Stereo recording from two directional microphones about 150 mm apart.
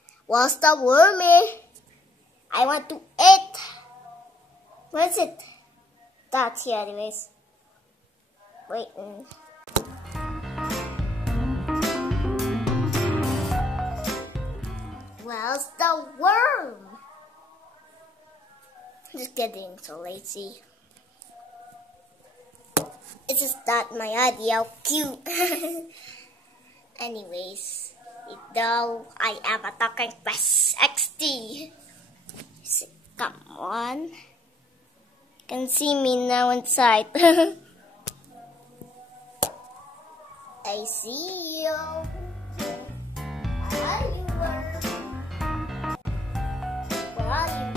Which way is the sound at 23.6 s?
15° left (ahead or behind).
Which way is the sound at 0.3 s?
5° left (ahead or behind).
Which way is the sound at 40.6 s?
15° left (ahead or behind).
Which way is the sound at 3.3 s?
25° left (ahead or behind).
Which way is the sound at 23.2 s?
35° left (ahead or behind).